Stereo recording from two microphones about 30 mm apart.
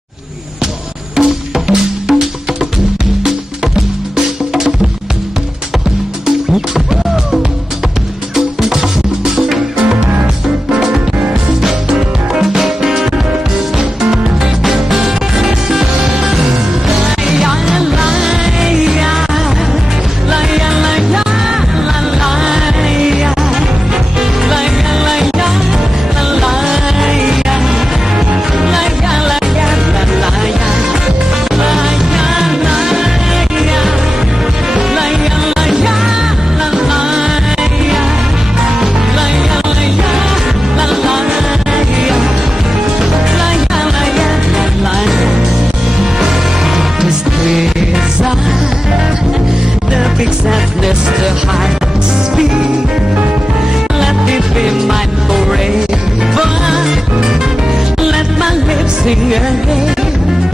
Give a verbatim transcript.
The big sadness, the heart speed. Let it be mine forever. Let my lips sing again.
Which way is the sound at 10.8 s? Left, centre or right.
Right.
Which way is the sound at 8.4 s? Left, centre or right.
Centre.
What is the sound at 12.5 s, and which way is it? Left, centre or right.
Music, centre.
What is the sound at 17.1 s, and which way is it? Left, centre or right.
Music, centre.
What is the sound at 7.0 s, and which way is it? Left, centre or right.
Music, centre.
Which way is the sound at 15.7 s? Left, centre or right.
Centre.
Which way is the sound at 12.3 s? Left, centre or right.
Centre.